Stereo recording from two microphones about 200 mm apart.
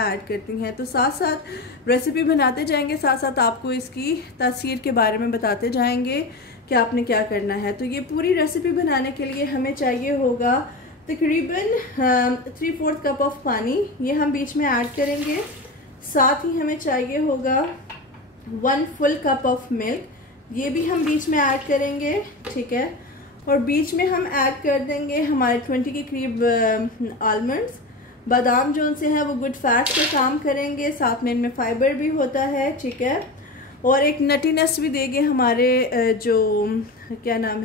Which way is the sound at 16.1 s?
45° left (ahead or behind).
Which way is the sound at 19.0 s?
40° left (ahead or behind).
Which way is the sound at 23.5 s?
50° left (ahead or behind).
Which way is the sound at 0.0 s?
50° left (ahead or behind).